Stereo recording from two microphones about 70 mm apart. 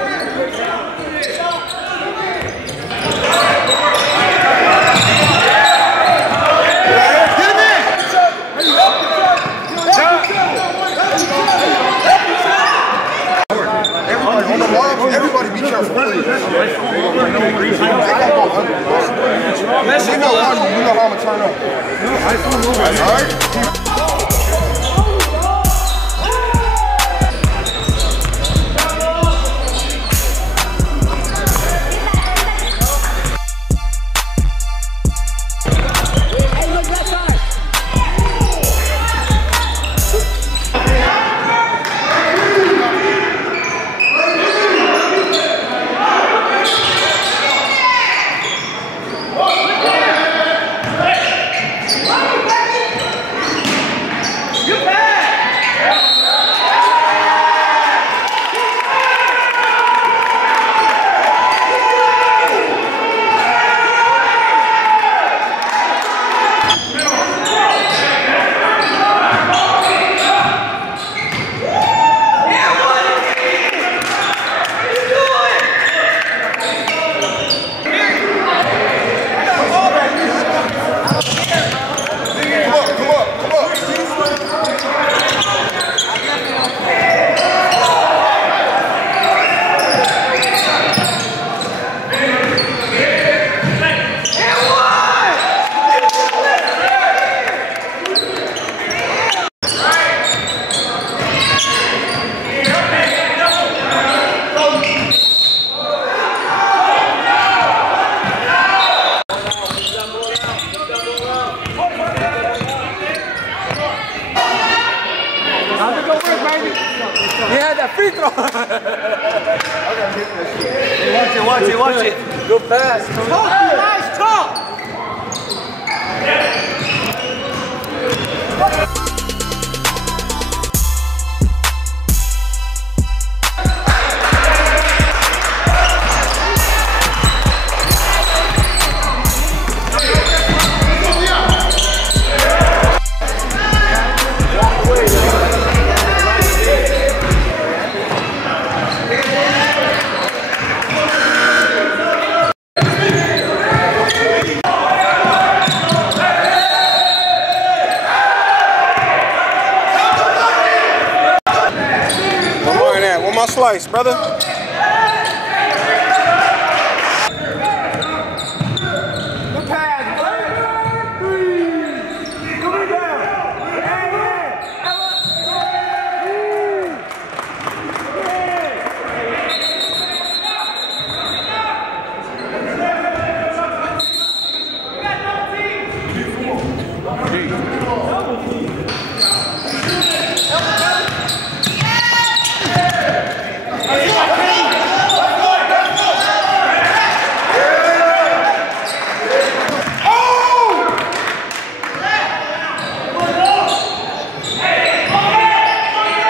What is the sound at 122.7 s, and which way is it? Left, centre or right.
Speech, right.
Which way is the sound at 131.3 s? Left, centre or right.
Centre.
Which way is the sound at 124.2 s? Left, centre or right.
Centre.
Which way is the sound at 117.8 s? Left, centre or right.
Right.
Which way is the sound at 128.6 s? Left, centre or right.
Centre.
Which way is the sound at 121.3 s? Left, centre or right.
Left.